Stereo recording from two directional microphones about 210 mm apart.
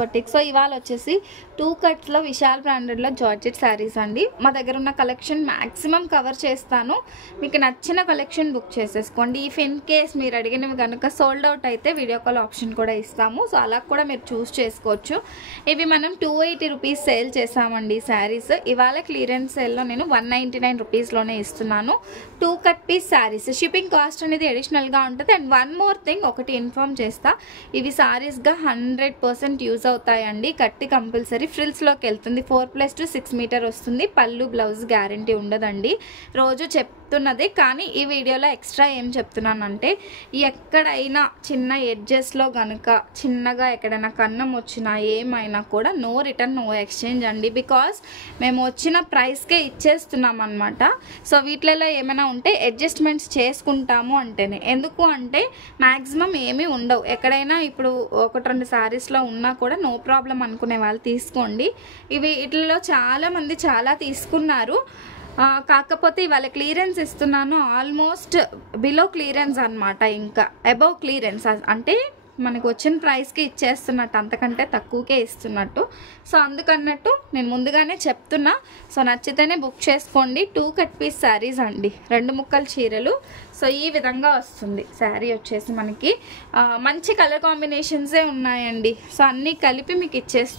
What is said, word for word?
So ఇవాళ వచ్చేసి two కట్స్లో Vishal బ్రాండెడ్లో georgette saris అండి. మా దగ్గర ఉన్న కలెక్షన్ మ్యాక్సిమం కవర్ చేస్తాను. మీకు నచ్చిన కలెక్షన్ బుక్ చేసేసుకోండి. ఇఫ్ ఇన్ కేస్ మీరు అడిగినవి కనుక సోల్డ్ అవుట్ అయితే వీడియో కాల్ ఆప్షన్ కూడా ఇస్తాము. సో అలా కూడా మీరు చూస్ చేసుకోవచ్చు. ఇవి మనం టూ ఎయిటీ రూపీస్ సేల్ చేసామండి శారీస్. ఇవాళ క్లియరెన్స్ సేల్లో నేను వన్ నైంటీ నైన్ రూపీస్లోనే ఇస్తున్నాను. Two cut piece saris. Shipping cost అనేది అడిషనల్గా ఉంటుంది. అండ్ వన్ మోర్ థింగ్ ఒకటి ఇన్ఫార్మ్ చేస్తా, ఇవి శారీస్గా హండ్రెడ్ పర్సెంట్ యూజ్ అవుతాయండి. కట్టి కంపల్సరీ ఫ్రిల్స్లోకి వెళ్తుంది. Four plus to six metre వస్తుంది. పళ్ళు బ్లౌజ్ గ్యారంటీ ఉండదండి. రోజు చెప్తున్నది కానీ ఈ వీడియోలో ఎక్స్ట్రా ఏం చెప్తున్నానంటే, ఎక్కడైనా చిన్న ఎడ్జెస్లో కనుక చిన్నగా ఎక్కడైనా కన్నం వచ్చినా ఏమైనా కూడా నో రిటర్న్ నో ఎక్స్చేంజ్ అండి. బికాస్ మేము వచ్చిన ప్రైస్కే ఇచ్చేస్తున్నాం అనమాట. సో వీటిలలో ఏమైనా ఉంటే అడ్జస్ట్మెంట్స్ చేసుకుంటాము అంటేనే. ఎందుకు అంటే మ్యాక్సిమం ఏమీ ఉండవు. ఎక్కడైనా ఇప్పుడు ఒకటి రెండు శారీస్లో ఉన్నా కూడా నో ప్రాబ్లం అనుకునే వాళ్ళు తీసుకోండి. ఇవి వీటిలో చాలామంది చాలా తీసుకున్నారు. కాకపోతే ఇవాళ క్లియరెన్స్ ఇస్తున్నాను. ఆల్మోస్ట్ బిలో క్లియరెన్స్ అనమాట. ఇంకా అబవ్ క్లియరెన్స్ అంటే మనకు వచ్చిన ప్రైస్కి ఇచ్చేస్తున్నట్టు, అంతకంటే తక్కువకే ఇస్తున్నట్టు. సో అందుకన్నట్టు నేను ముందుగానే చెప్తున్నా. సో నచ్చితేనే బుక్ చేసుకోండి. టూ కట్ పీస్ శారీస్ అండి, రెండు ముక్కల చీరలు. సో ఈ విధంగా వస్తుంది శారీ వచ్చేసి. మనకి మంచి కలర్ కాంబినేషన్సే ఉన్నాయండి. సో అన్నీ కలిపి మీకు ఇచ్చేస్తున్నాను.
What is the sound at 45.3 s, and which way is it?
A woman's voice, 50° right (ahead or behind).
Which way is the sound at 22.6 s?
40° right (ahead or behind).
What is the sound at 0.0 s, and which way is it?
A woman's voice, 35° right (ahead or behind).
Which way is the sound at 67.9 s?
50° right (ahead or behind).